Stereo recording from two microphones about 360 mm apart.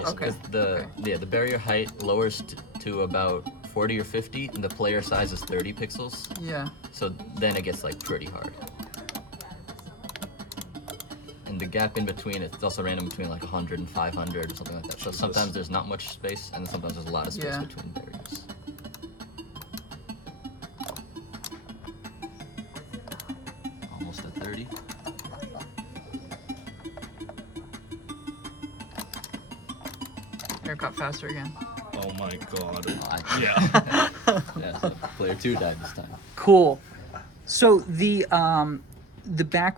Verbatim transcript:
Okay. The okay. yeah the barrier height lowers t to about forty or fifty, and the player size is thirty pixels. Yeah. So then it gets like pretty hard. And the gap in between, it's also random between like one hundred and five hundred or something like that. So sometimes there's not much space, and sometimes there's a lot of space yeah. between barriers. Almost at thirty. Eric got faster again. Oh my god. Yeah. Yeah, so player two died this time. Cool. So the um the back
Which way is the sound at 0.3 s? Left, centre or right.
Left.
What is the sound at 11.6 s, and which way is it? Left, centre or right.
Speech, left.